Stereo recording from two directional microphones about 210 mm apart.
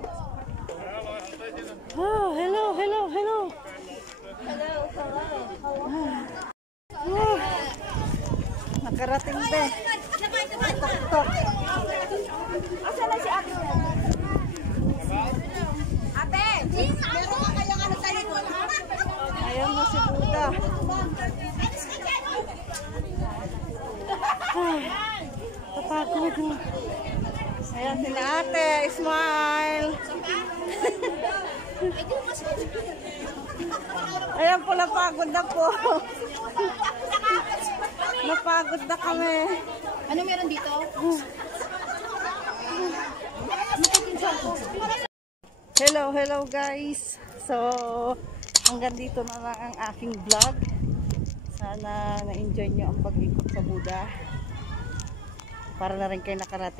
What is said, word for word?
Oh, hello, hello, hello. Hello, hello, hello. Oh, nakarating din. Tok-tok. Asa na si ate? Ate, meron ka kayang ano tayo doon? Ayaw mo si Buda. Ay, kapagod mo. Ayan sila ate, smile. Ayan po, napagod na po. Napagod na kami. Ano meron dito? Hello, hello guys. So, hanggang dito na lang ang aking vlog. Sana na-enjoy nyo ang pag-ikot sa Buda. Para na rin kayo nakarating.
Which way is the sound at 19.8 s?
55° left (ahead or behind).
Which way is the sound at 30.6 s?
Centre (ahead or behind).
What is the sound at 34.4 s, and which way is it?
Speech, 10° right (ahead or behind).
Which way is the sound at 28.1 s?
5° left (ahead or behind).